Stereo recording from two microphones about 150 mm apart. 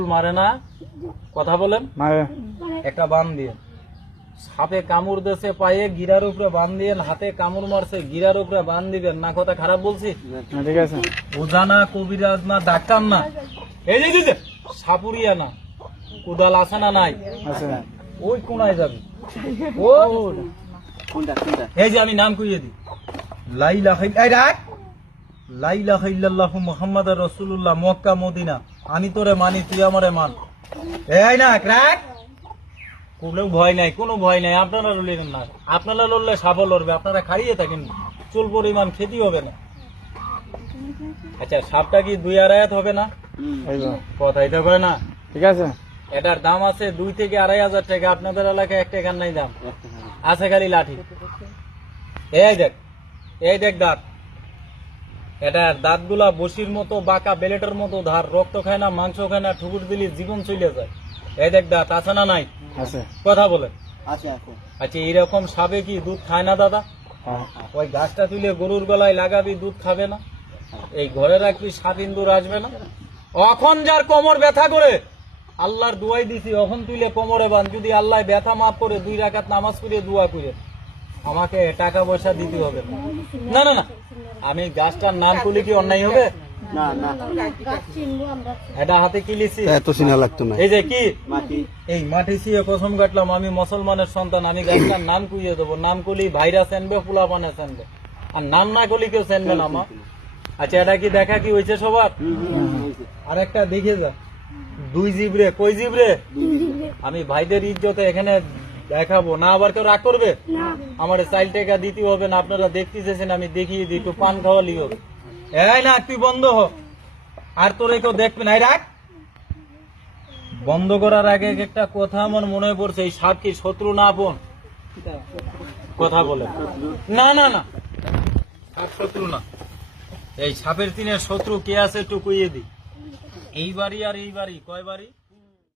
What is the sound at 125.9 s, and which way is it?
Speech, 40° left (ahead or behind).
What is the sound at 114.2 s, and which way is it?
Speech, 40° left (ahead or behind).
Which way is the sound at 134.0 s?
10° right (ahead or behind).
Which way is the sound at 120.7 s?
35° left (ahead or behind).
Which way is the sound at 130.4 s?
5° left (ahead or behind).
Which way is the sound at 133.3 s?
10° left (ahead or behind).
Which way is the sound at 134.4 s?
10° left (ahead or behind).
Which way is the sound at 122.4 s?
25° left (ahead or behind).